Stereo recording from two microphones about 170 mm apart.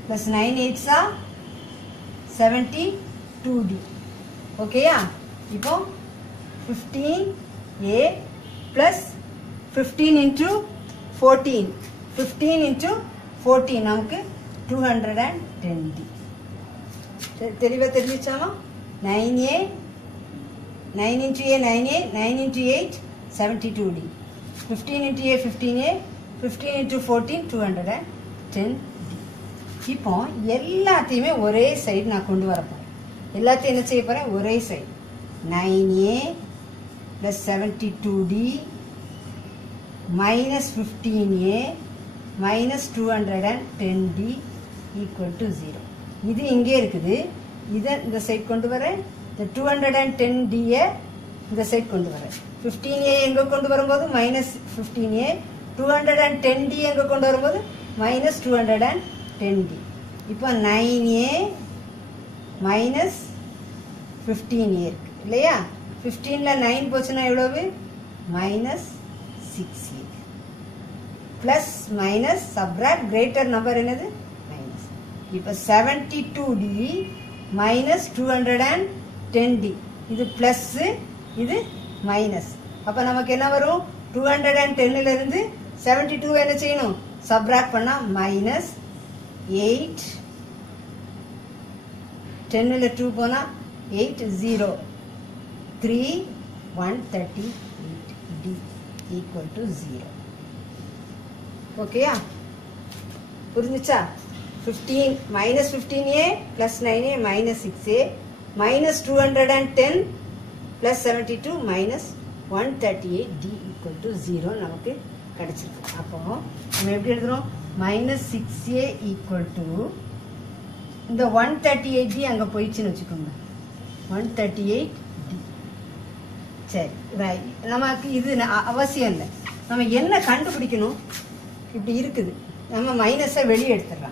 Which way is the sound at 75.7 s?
20° left (ahead or behind).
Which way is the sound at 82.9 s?
20° left (ahead or behind).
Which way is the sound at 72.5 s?
20° left (ahead or behind).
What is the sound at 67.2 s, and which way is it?
A woman's voice, 20° left (ahead or behind).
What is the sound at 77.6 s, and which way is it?
A woman's voice, 15° left (ahead or behind).